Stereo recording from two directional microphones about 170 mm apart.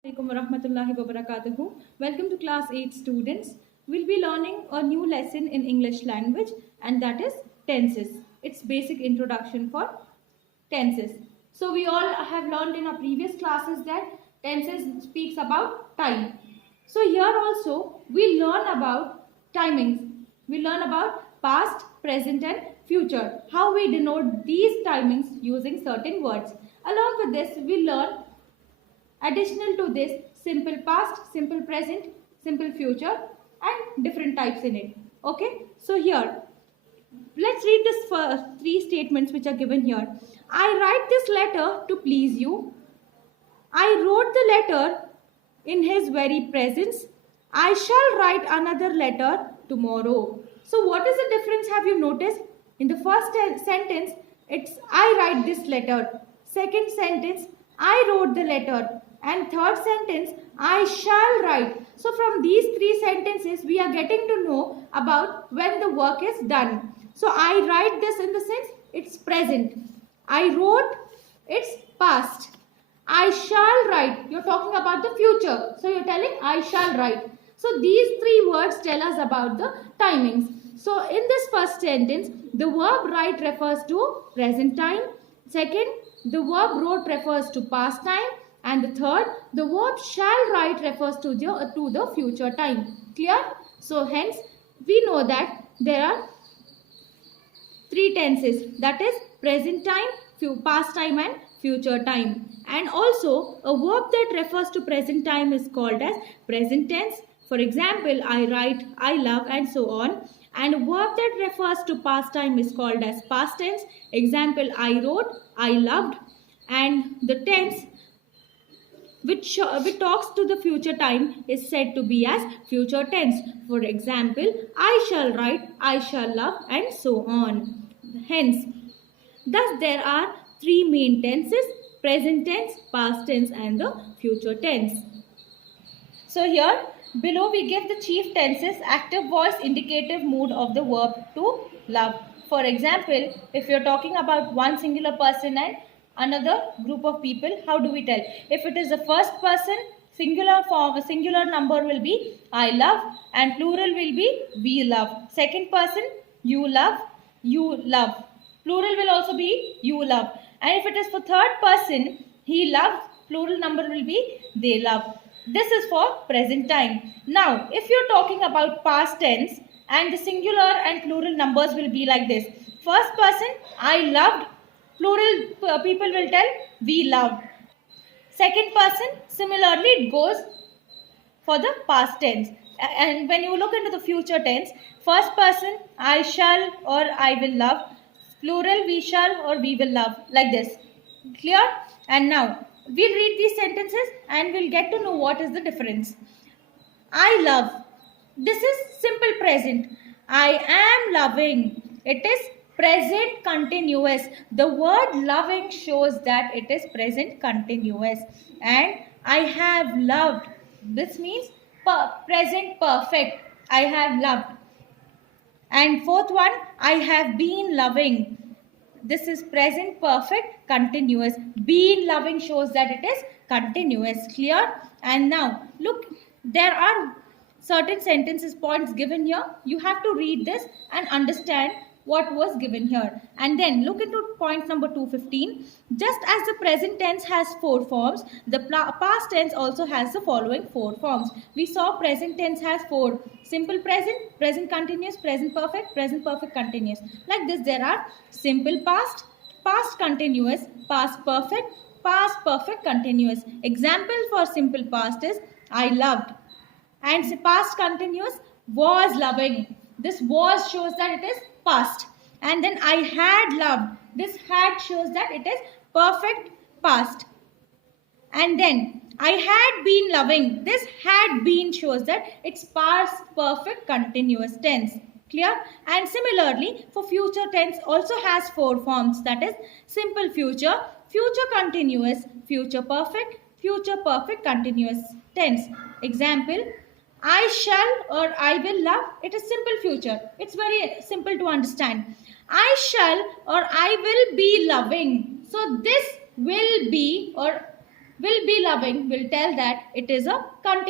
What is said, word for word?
Warahmatullahi wabarakatuh. Welcome to class eight students. We'll be learning a new lesson in English language, and that is tenses. It's basic introduction for tenses. So we all have learned in our previous classes that tenses speaks about time. So here also we learn about timings. We learn about past, present and future. How we denote these timings using certain words. Along with this we learn additional to this simple past, simple present, simple future and different types in it. Okay, so here let's read this first three statements which are given here. I write this letter to please you. I wrote the letter in his very presence. I shall write another letter tomorrow. So what is the difference, have you noticed? In the first sentence it's I write this letter. Second sentence I wrote the letter. And third sentence, I shall write. So from these three sentences, we are getting to know about when the work is done. So I write this in the sense, it's present. I wrote, it's past. I shall write, you're talking about the future. So you're telling I shall write. So these three words tell us about the timings. So in this first sentence, the verb write refers to present time. Second, the verb wrote refers to past time. And the third, the verb shall write refers to the, uh, to the future time. Clear? So hence, we know that there are three tenses. That is present time, past time and future time. And also, a verb that refers to present time is called as present tense. For example, I write, I love and so on. And a verb that refers to past time is called as past tense. Example, I wrote, I loved. And the tense which, uh, which talks to the future time is said to be as future tense. For example, I shall write, I shall love and so on. Hence, thus there are three main tenses: present tense, past tense and the future tense. So here below we give the chief tenses active voice indicative mood of the verb to love. For example, if you are talking about one singular person and another group of people, how do we tell? If it is the first person, singular form, a singular number will be I love and plural will be we love. Second person, you love you love. Plural will also be you love. And if it is for third person, he loves, plural number will be they love. This is for present time. Now, if you are talking about past tense and the singular and plural numbers will be like this. First person, I loved. Plural uh, people will tell we loved. Second person, similarly it goes for the past tense. And when you look into the future tense, first person, I shall or I will love. Plural, we shall or we will love. Like this. Clear? And now, we'll read these sentences and we'll get to know what is the difference. I love. This is simple present. I am loving. It is present continuous. The word loving shows that it is present continuous. And I have loved. This means per present perfect. I have loved. And fourth one, I have been loving. This is present perfect continuous. Been loving shows that it is continuous. Clear? And now, look, there are certain sentences points given here. You have to read this and understand what was given here. And then look into point number two fifteen. Just as the present tense has four forms, the past tense also has the following four forms. We saw present tense has four. Simple present, present continuous, present perfect, present perfect continuous. Like this, there are simple past, past continuous, past perfect, past perfect continuous. Example for simple past is I loved. And past continuous, was loving. This was shows that it is past. And then I had loved. This had shows that it is perfect past. And then I had been loving. This had been shows that it's past perfect continuous tense. Clear? And similarly, for future tense also has four forms. That is simple future, future continuous, future perfect, future perfect continuous tense. Example, I shall or I will love. It is simple future. It's very simple to understand. I shall or I will be loving. So this will be or will be loving will tell that it is a continuous.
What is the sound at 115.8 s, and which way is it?
A woman's voice, 40° right (ahead or behind).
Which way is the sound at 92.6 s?
40° right (ahead or behind).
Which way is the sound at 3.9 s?
45° right (ahead or behind).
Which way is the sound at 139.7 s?
40° right (ahead or behind).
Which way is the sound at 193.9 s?
35° right (ahead or behind).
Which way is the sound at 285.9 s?
45° right (ahead or behind).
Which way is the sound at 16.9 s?
45° right (ahead or behind).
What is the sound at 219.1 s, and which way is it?
A woman's voice, 30° right (ahead or behind).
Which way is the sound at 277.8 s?
40° right (ahead or behind).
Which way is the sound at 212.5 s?
30° right (ahead or behind).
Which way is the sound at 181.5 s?
40° right (ahead or behind).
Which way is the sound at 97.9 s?
40° right (ahead or behind).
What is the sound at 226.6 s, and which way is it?
A woman's voice, 35° right (ahead or behind).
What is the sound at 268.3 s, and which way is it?
A woman's voice, 40° right (ahead or behind).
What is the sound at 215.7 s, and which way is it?
A woman's voice, 35° right (ahead or behind).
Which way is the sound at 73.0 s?
40° right (ahead or behind).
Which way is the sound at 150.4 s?
40° right (ahead or behind).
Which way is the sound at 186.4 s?
35° right (ahead or behind).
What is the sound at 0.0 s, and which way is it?
A woman's voice, 40° right (ahead or behind).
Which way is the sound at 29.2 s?
45° right (ahead or behind).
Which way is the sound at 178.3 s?
40° right (ahead or behind).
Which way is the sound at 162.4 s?
40° right (ahead or behind).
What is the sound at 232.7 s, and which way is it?
A woman's voice, 40° right (ahead or behind).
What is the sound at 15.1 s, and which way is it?
A woman's voice, 45° right (ahead or behind).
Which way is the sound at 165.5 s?
40° right (ahead or behind).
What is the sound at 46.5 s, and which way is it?
A woman's voice, 40° right (ahead or behind).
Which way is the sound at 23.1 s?
40° right (ahead or behind).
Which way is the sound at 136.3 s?
35° right (ahead or behind).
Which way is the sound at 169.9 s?
40° right (ahead or behind).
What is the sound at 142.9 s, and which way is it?
A woman's voice, 35° right (ahead or behind).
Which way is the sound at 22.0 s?
45° right (ahead or behind).